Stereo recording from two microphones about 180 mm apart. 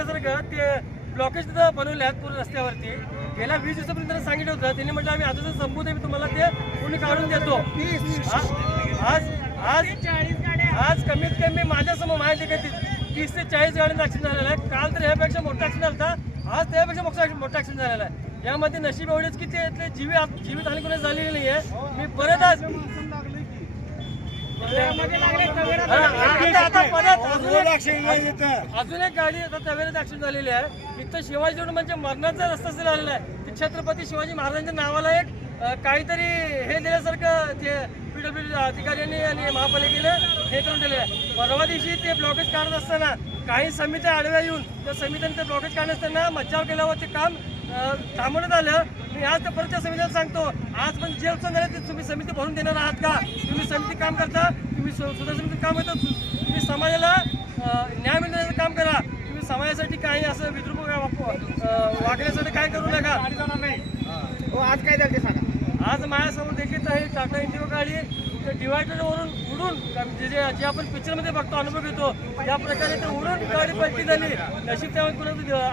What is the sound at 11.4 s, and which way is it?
Speech, 25° left (ahead or behind).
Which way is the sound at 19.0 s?
25° left (ahead or behind).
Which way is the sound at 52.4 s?
10° left (ahead or behind).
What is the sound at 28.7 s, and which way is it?
Speech, 25° left (ahead or behind).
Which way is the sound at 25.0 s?
40° right (ahead or behind).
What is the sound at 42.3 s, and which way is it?
Speech, 10° left (ahead or behind).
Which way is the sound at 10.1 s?
50° right (ahead or behind).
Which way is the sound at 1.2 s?
20° left (ahead or behind).